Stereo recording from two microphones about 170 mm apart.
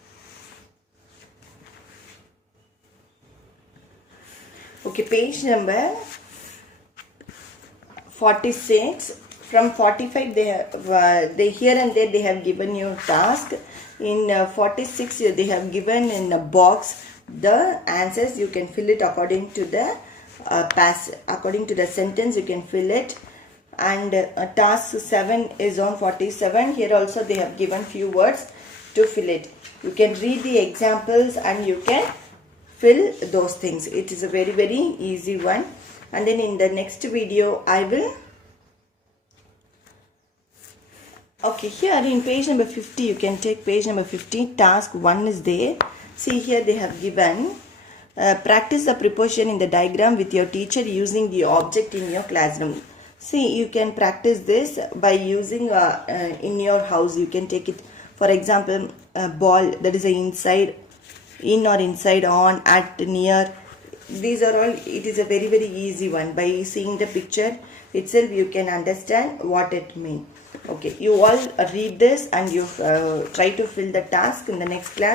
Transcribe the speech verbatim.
Okay, page number forty-six. From forty-five, they have uh, they here and there they have given you task. In uh, forty-six, they have given in a box the answers. You can fill it according to the uh, pass according to the sentence. You can fill it. And uh, task seven is on forty-seven. Here also they have given few words to fill it. You can read the examples and you can fill those things. It is a very very easy one. And then in the next video I will. Okay, here in page number fifty, you can take page number fifty. Task one is there. See, here they have given uh, practice the preposition in the diagram with your teacher using the object in your classroom. See, you can practice this by using uh, uh, in your house. You can take it, for example, a ball, that is a inside, in or inside, on, at, near. These are all, it is a very very easy one. By seeing the picture itself, you can understand what it means. Okay, you all read this and you uh, try to fill the task in the next class.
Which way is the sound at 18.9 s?
55° left (ahead or behind).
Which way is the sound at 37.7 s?
50° left (ahead or behind).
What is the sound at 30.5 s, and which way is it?
Speech, 50° left (ahead or behind).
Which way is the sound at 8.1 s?
45° left (ahead or behind).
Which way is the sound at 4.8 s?
50° left (ahead or behind).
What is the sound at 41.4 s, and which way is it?
Speech, 40° left (ahead or behind).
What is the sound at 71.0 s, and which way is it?
Speech, 45° left (ahead or behind).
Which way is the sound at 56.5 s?
50° left (ahead or behind).